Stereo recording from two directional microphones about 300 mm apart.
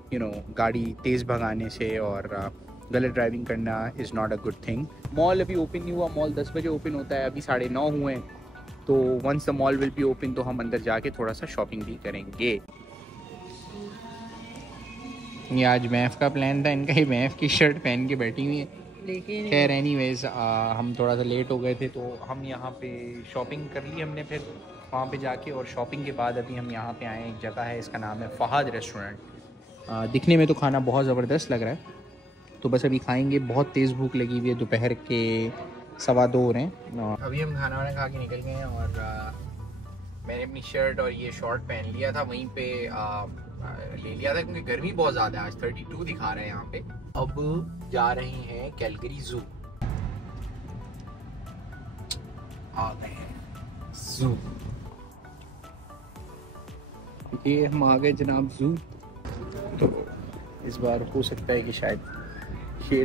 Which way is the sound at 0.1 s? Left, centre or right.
Centre.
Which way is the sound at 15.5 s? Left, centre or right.
Centre.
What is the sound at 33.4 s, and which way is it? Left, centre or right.
A man's voice, centre.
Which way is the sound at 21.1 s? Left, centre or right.
Centre.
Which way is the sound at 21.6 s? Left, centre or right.
Centre.